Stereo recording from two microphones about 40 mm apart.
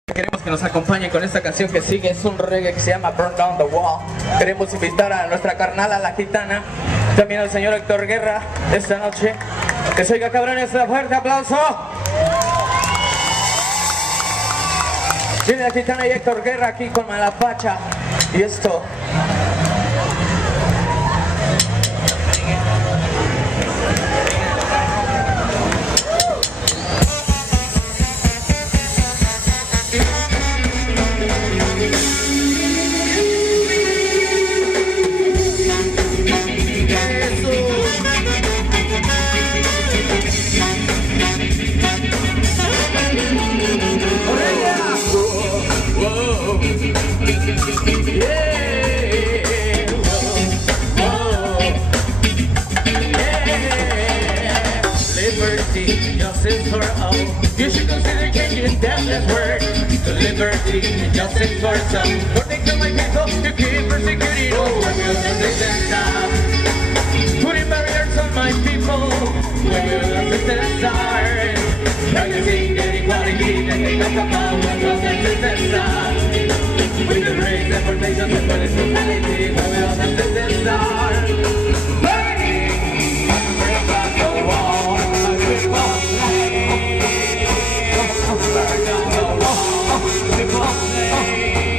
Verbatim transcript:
Queremos que nos acompañen con esta canción que sigue, es un reggae que se llama Burn Down the Wall. Queremos invitar a nuestra carnala, la gitana, también al señor Héctor Guerra esta noche. Que se oiga, cabrones, un fuerte aplauso. Tiene la gitana y Héctor Guerra aquí con Malapacha. Y esto... Justice for all. You should consider changing that last word to liberty and justice for some. Protect my people, you keep persecuting all resistance up. Putting barriers on my people, when will resistance start? Practicing the equality that they talk about, when will resistance start? With the race, deportation, and police brutality, when will resistance start? Burning, bring back the wall, my people. Burn down the wall, people.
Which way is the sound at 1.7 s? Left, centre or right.
Left.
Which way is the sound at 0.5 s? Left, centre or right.
Left.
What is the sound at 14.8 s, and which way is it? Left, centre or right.
A man's voice, left.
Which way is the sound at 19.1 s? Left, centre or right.
Right.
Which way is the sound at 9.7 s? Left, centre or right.
Left.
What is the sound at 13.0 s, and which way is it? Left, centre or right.
Crowd, left.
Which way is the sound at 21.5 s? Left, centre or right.
Left.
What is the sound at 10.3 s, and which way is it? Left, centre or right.
Speech, left.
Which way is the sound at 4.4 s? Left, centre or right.
Left.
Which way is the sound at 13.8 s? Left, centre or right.
Centre.